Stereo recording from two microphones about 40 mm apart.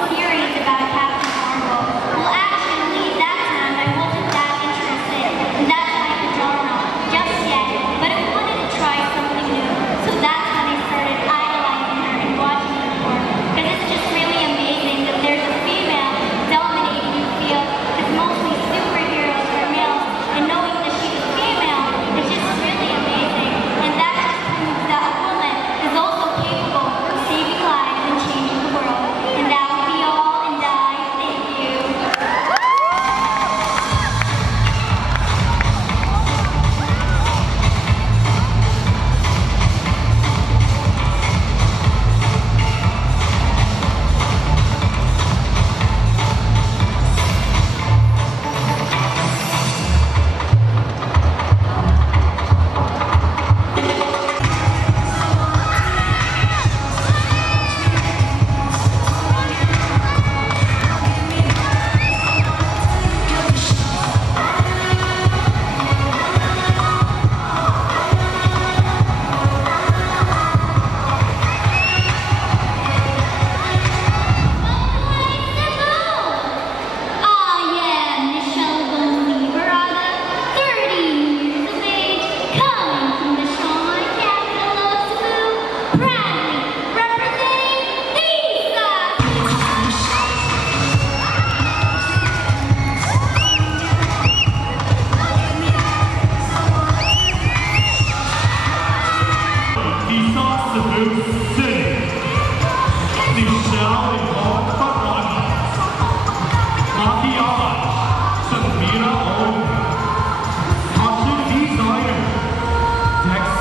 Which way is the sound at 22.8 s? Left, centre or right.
Centre.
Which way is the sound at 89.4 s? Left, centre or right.
Centre.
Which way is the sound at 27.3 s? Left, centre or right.
Centre.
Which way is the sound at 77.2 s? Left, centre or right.
Centre.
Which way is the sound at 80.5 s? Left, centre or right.
Centre.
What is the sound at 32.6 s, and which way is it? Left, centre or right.
Cheering, centre.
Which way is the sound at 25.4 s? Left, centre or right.
Centre.